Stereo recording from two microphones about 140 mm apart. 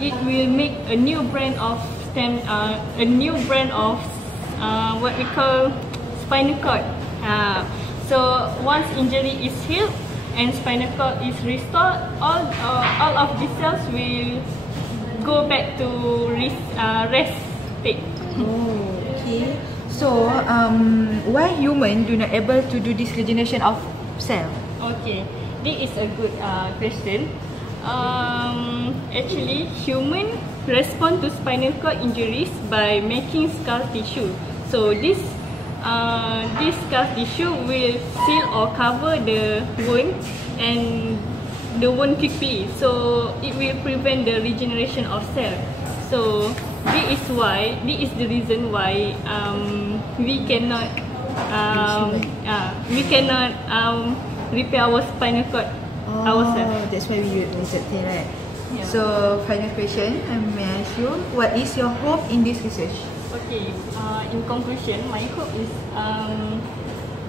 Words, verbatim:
It will make a new brand of stem, uh, a new brand of uh, what we call spinal cord. Uh, so once injury is healed and spinal cord is restored, all uh, all of the cells will go back to rest, uh, rest state. Oh, okay. So um, why human do not able to do this regeneration of cell? Okay, this is a good uh, question. Um, actually, human respond to spinal cord injuries by making scar tissue. So this uh, this scar tissue will seal or cover the wound and the wound quickly. So it will prevent the regeneration of cell. So this is why this is the reason why um, we cannot um, uh, we cannot um, repair our spinal cord. Oh, ourselves. That's why we use research, right? Yeah. So, final question, I may ask you, what is your hope in this research? Okay, uh, in conclusion, my hope is um,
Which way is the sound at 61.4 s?
15° left (ahead or behind).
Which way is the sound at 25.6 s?
40° right (ahead or behind).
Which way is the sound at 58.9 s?
15° left (ahead or behind).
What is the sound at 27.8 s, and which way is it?
A woman's voice, centre (ahead or behind).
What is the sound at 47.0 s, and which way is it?
A woman's voice, 10° left (ahead or behind).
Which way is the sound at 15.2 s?
5° left (ahead or behind).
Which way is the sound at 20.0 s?
30° left (ahead or behind).